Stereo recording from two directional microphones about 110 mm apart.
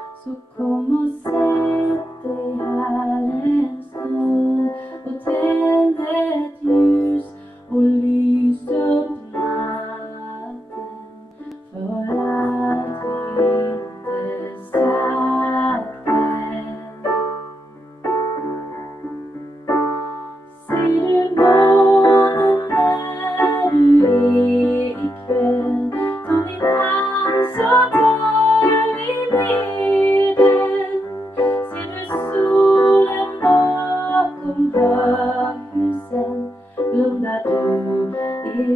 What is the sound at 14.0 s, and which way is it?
Music, 20° left (ahead or behind).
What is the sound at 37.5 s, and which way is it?
Music, 30° left (ahead or behind).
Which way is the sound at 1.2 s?
20° left (ahead or behind).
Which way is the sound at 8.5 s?
20° left (ahead or behind).